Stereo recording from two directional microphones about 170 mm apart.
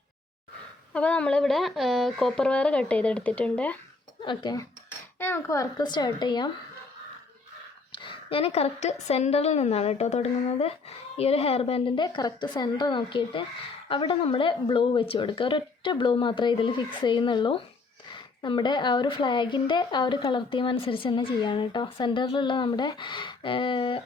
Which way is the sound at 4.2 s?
30° left (ahead or behind).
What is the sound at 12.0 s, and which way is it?
Speech, 25° left (ahead or behind).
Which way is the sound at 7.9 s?
30° left (ahead or behind).